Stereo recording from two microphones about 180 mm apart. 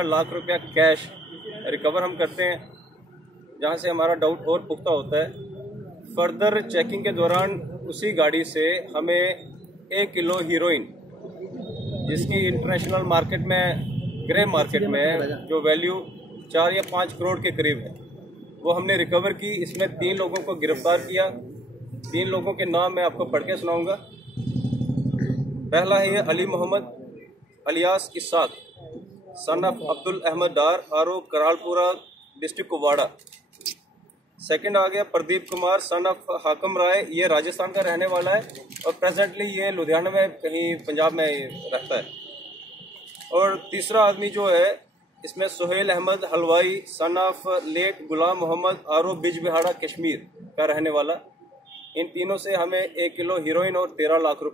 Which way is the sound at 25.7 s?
25° right (ahead or behind).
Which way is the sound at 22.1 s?
25° right (ahead or behind).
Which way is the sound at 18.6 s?
25° right (ahead or behind).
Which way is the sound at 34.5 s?
25° right (ahead or behind).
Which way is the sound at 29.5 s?
20° right (ahead or behind).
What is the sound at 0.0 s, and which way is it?
Speech, 25° right (ahead or behind).